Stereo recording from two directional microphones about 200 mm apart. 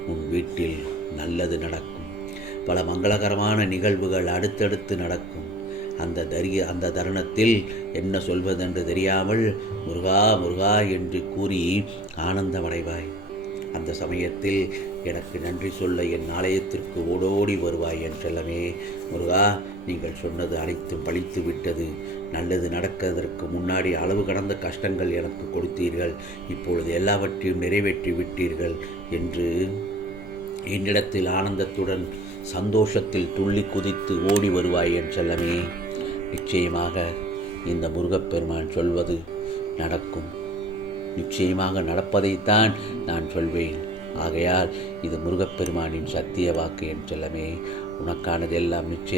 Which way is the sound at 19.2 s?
40° left (ahead or behind).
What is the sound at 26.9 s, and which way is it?
Speech, 40° left (ahead or behind).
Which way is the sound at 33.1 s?
30° left (ahead or behind).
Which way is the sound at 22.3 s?
45° left (ahead or behind).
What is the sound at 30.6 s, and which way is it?
Speech, 45° left (ahead or behind).